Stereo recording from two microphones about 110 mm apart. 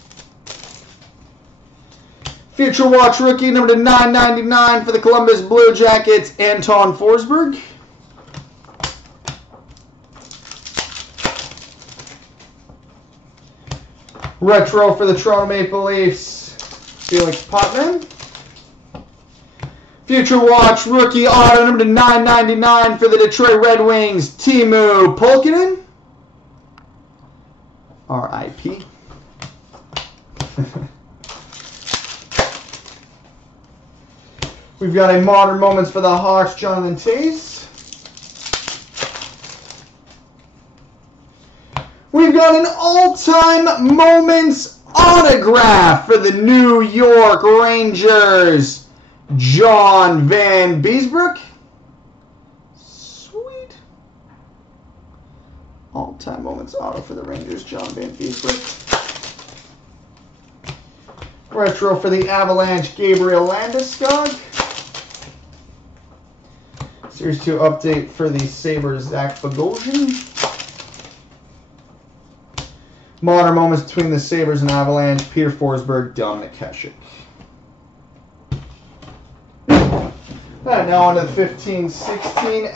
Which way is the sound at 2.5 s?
20° left (ahead or behind).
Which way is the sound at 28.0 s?
30° left (ahead or behind).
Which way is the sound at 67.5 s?
15° left (ahead or behind).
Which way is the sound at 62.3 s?
20° left (ahead or behind).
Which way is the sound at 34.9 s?
20° left (ahead or behind).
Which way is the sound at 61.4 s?
15° left (ahead or behind).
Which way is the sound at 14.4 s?
20° left (ahead or behind).